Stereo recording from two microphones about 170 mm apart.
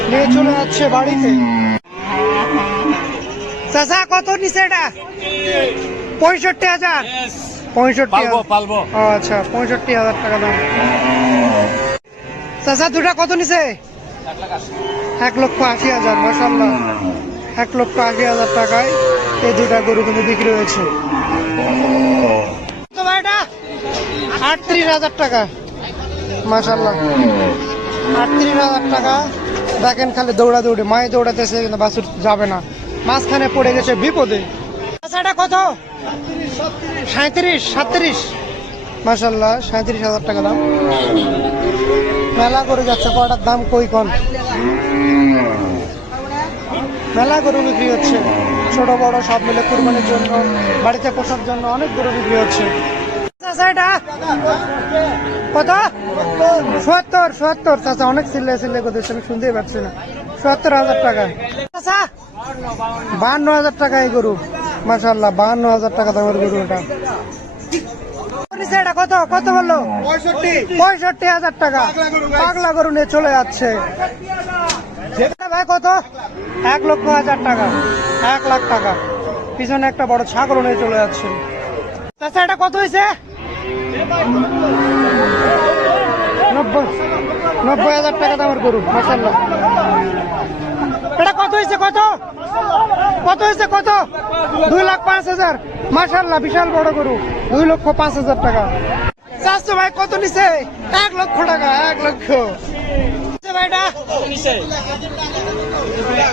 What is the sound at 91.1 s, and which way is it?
Speech, 5° right (ahead or behind).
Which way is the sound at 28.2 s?
5° right (ahead or behind).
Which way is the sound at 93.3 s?
5° right (ahead or behind).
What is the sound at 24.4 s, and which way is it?
A man's voice, centre (ahead or behind).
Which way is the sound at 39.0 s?
10° left (ahead or behind).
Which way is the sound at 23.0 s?
5° left (ahead or behind).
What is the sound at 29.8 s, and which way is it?
A man's voice, 5° right (ahead or behind).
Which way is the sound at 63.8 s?
20° left (ahead or behind).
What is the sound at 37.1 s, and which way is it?
A man's voice, 5° right (ahead or behind).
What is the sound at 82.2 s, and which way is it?
Speech, centre (ahead or behind).